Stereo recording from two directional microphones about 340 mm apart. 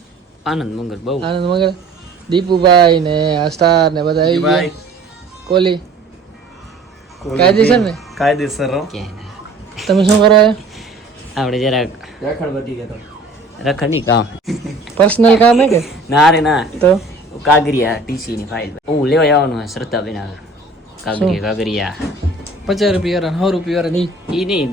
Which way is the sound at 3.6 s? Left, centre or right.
Right.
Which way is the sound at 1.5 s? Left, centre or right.
Centre.